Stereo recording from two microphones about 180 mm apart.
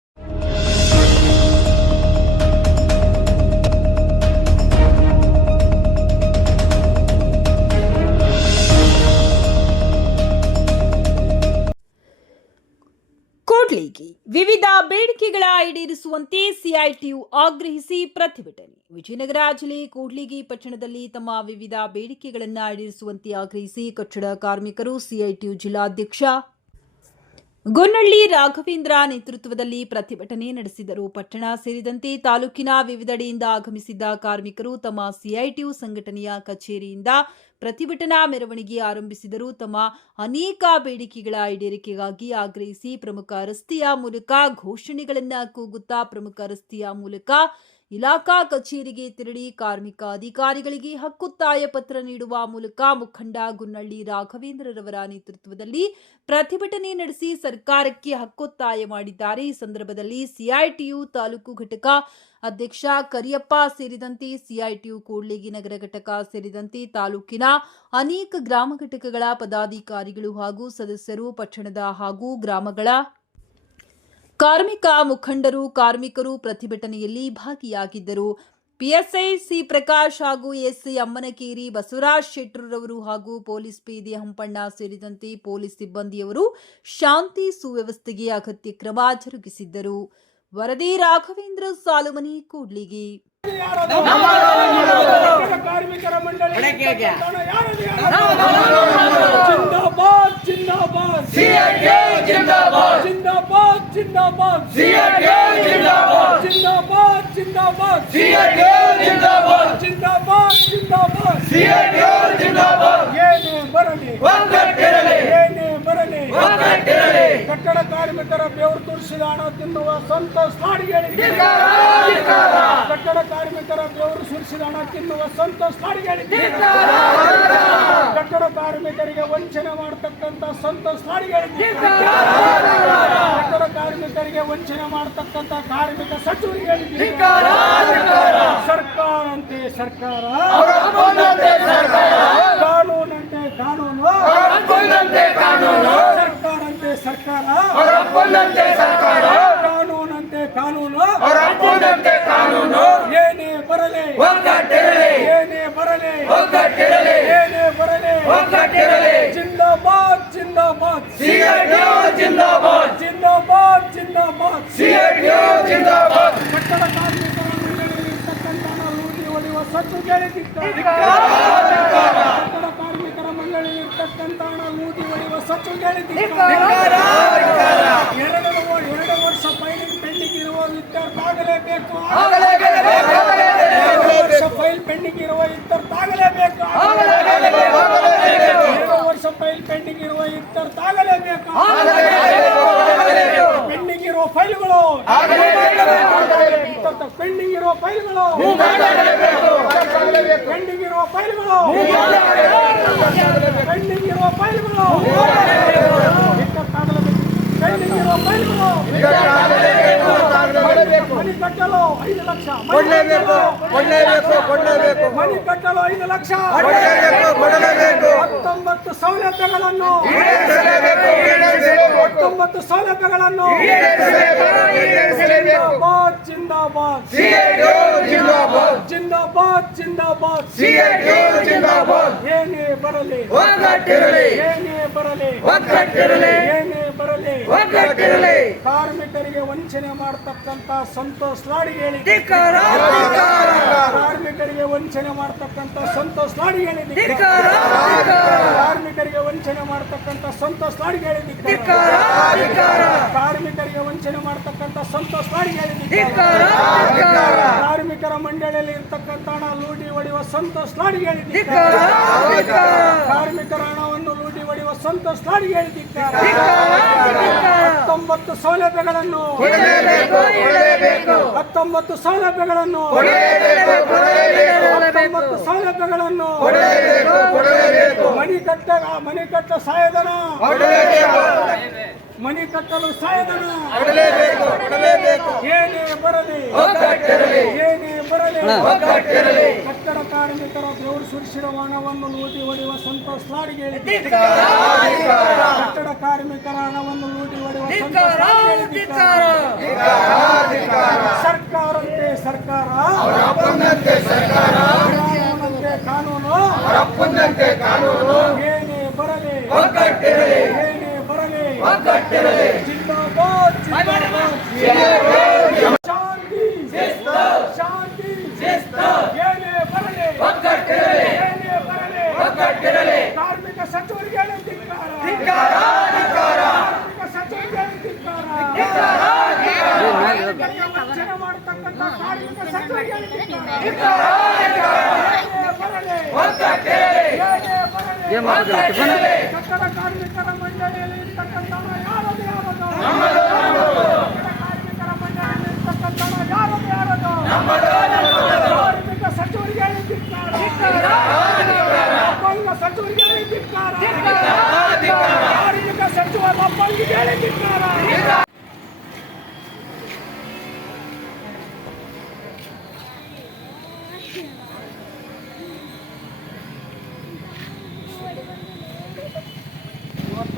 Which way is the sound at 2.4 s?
Centre (ahead or behind).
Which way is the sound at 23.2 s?
25° left (ahead or behind).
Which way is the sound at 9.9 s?
Centre (ahead or behind).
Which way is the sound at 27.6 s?
25° left (ahead or behind).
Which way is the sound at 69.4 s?
20° left (ahead or behind).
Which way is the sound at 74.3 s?
25° left (ahead or behind).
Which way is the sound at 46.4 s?
30° left (ahead or behind).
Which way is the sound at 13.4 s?
20° left (ahead or behind).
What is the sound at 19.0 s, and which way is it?
Speech, 30° left (ahead or behind).